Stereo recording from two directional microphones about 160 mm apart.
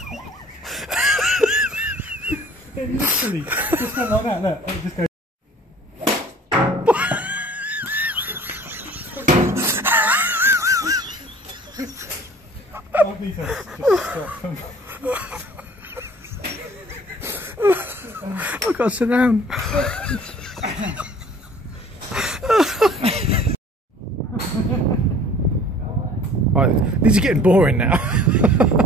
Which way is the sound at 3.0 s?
10° right (ahead or behind).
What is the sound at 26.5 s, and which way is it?
Speech, 5° right (ahead or behind).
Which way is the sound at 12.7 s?
10° right (ahead or behind).